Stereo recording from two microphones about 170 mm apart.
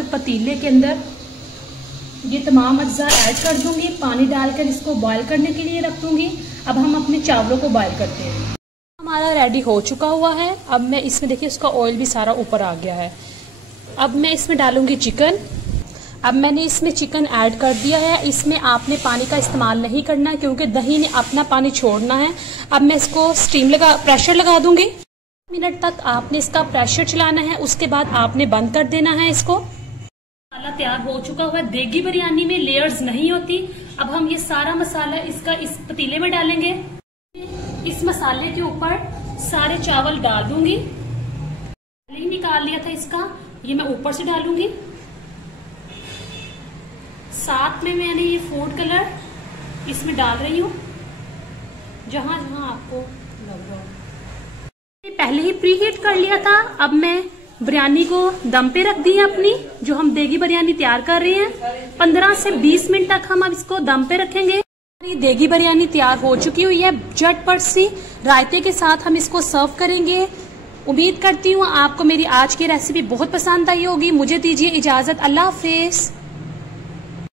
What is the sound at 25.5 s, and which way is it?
A woman's voice, 20° right (ahead or behind).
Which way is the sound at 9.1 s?
20° right (ahead or behind).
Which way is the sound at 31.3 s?
40° left (ahead or behind).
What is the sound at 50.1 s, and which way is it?
A woman's voice, 40° left (ahead or behind).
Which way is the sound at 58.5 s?
10° right (ahead or behind).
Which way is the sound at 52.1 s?
40° left (ahead or behind).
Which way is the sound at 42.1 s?
45° left (ahead or behind).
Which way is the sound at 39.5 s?
45° left (ahead or behind).